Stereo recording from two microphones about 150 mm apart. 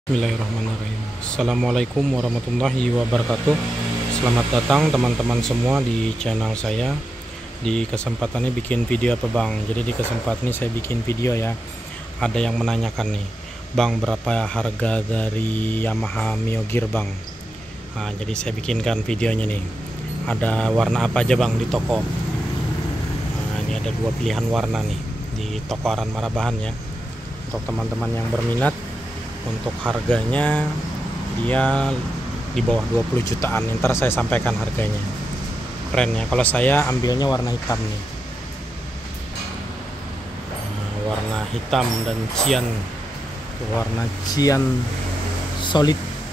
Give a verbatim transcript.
Bismillahirrahmanirrahim. Assalamualaikum warahmatullahi wabarakatuh. Selamat datang teman-teman semua di channel saya. Di kesempatan ini bikin video apa bang? Jadi di kesempatan ini saya bikin video ya. Ada yang menanyakan nih, bang berapa harga dari Yamaha Mio Gear bang? Nah, jadi saya bikinkan videonya nih. Ada warna apa aja bang di toko? Nah, ini ada dua pilihan warna nih di toko Aran Marabahan ya. Untuk teman-teman yang berminat, untuk harganya dia di bawah dua puluh jutaan. Ntar saya sampaikan harganya. Keren ya. Kalau saya ambilnya warna hitam nih. Nah, warna hitam dan cian, warna cian solid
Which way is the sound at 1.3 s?
Centre (ahead or behind).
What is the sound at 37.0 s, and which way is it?
Speech, 25° left (ahead or behind).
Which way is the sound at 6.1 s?
5° left (ahead or behind).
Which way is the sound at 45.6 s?
30° left (ahead or behind).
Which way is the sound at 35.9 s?
5° left (ahead or behind).